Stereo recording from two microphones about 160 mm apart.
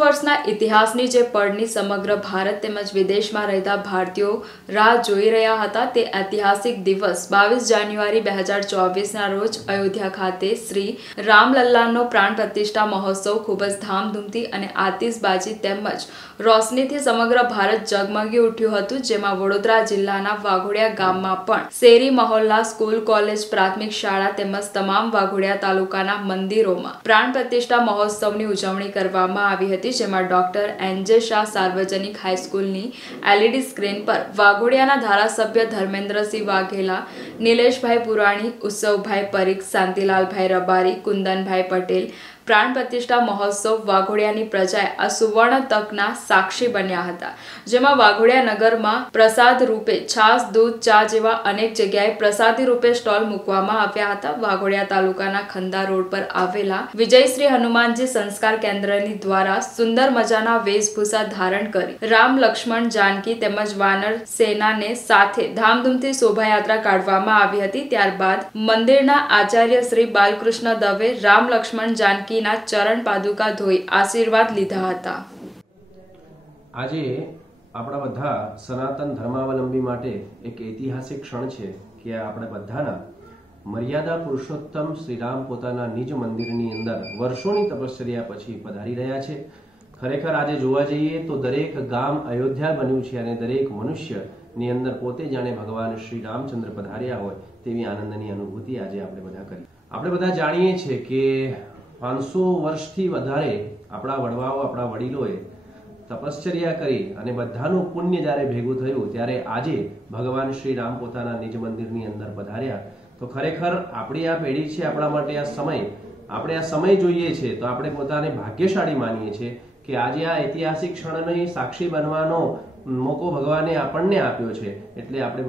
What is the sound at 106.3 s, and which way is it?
A man's voice, 5° right (ahead or behind).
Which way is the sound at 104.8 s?
5° right (ahead or behind).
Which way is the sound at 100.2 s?
5° right (ahead or behind).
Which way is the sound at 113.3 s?
5° right (ahead or behind).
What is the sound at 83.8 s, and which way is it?
Speech, 5° right (ahead or behind).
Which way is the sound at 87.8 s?
5° right (ahead or behind).